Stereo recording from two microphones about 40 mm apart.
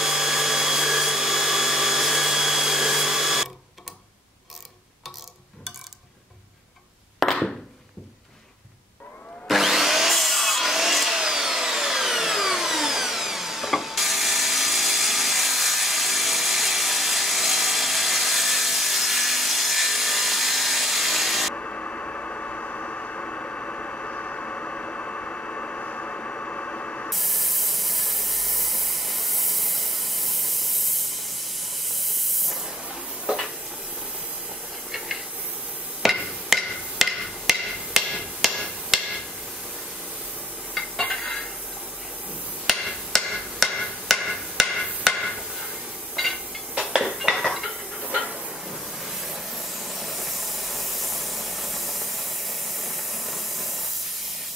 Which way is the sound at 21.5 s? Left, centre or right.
Left.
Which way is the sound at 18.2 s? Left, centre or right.
Centre.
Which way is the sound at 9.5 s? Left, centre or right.
Centre.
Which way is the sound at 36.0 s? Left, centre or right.
Centre.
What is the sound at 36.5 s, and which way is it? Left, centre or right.
Wood block, centre.